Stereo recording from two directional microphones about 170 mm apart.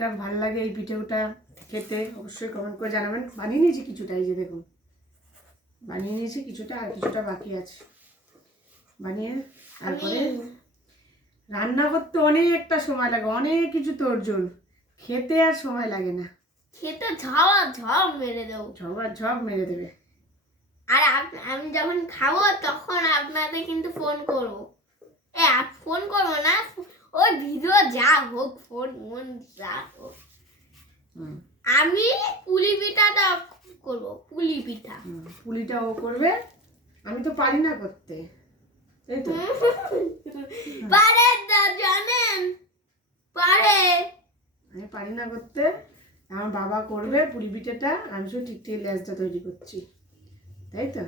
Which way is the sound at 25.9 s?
20° left (ahead or behind).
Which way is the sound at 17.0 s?
15° left (ahead or behind).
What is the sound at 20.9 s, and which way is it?
A child's voice, 15° left (ahead or behind).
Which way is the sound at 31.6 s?
15° left (ahead or behind).